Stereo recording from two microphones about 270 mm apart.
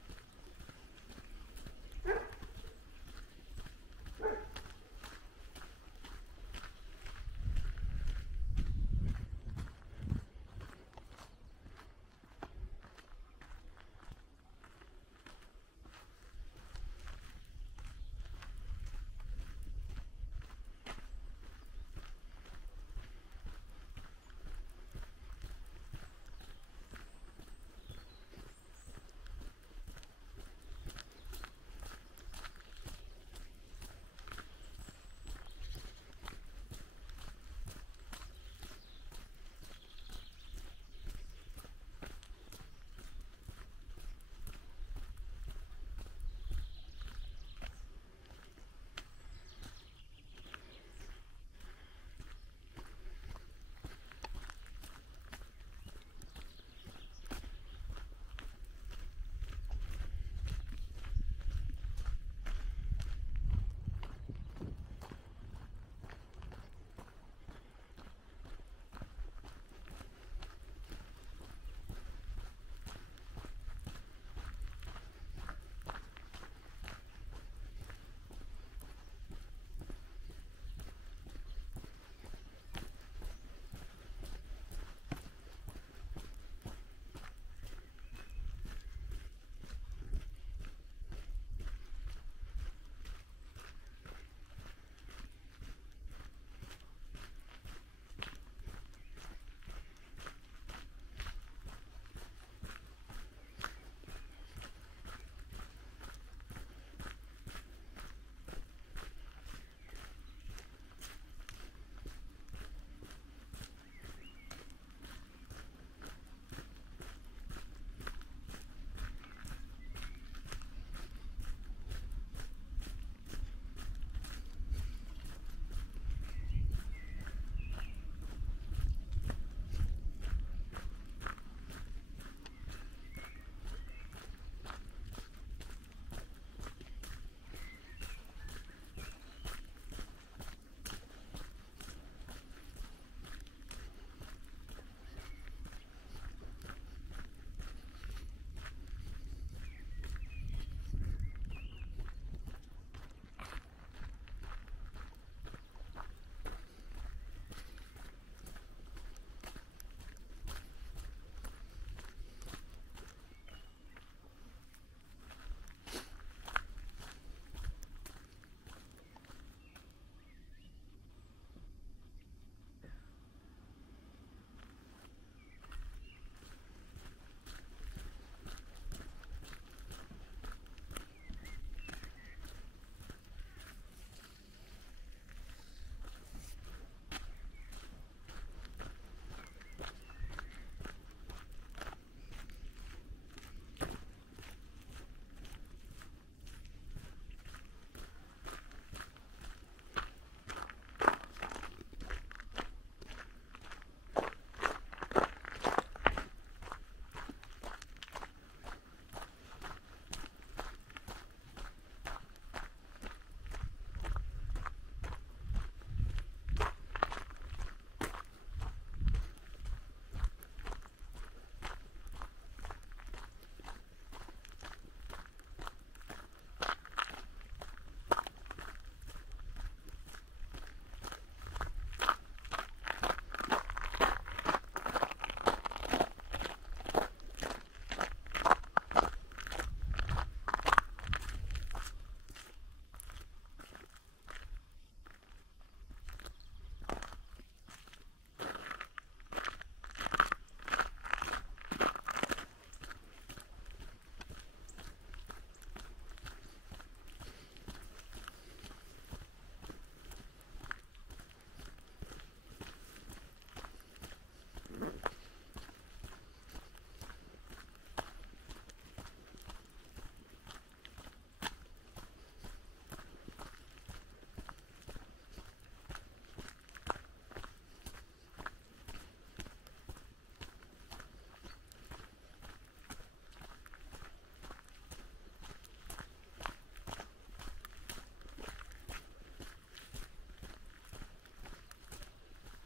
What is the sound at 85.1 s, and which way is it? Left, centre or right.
Clip-clop, centre.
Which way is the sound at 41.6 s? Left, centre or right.
Centre.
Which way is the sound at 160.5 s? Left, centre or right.
Centre.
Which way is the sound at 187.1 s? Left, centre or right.
Centre.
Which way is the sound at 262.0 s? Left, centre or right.
Centre.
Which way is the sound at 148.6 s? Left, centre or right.
Centre.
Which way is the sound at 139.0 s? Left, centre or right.
Centre.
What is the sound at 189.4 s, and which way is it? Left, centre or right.
Walk, centre.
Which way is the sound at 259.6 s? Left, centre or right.
Centre.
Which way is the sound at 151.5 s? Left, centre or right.
Centre.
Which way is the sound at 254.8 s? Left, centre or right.
Centre.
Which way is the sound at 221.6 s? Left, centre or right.
Centre.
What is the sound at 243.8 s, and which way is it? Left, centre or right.
Walk, centre.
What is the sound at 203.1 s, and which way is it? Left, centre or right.
Walk, centre.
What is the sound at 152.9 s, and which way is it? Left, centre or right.
Walk, centre.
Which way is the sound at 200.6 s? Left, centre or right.
Centre.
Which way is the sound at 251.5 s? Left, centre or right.
Centre.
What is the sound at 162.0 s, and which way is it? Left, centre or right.
Walk, centre.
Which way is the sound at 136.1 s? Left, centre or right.
Centre.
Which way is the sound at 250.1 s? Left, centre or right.
Centre.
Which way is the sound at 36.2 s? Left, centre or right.
Centre.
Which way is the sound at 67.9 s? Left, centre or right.
Centre.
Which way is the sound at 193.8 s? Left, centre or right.
Centre.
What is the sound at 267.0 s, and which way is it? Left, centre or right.
Walk, centre.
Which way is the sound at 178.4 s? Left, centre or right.
Centre.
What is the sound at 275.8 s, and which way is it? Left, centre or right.
Walk, centre.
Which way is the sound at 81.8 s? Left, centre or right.
Centre.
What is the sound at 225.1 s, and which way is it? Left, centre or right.
Walk, centre.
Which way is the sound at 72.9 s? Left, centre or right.
Centre.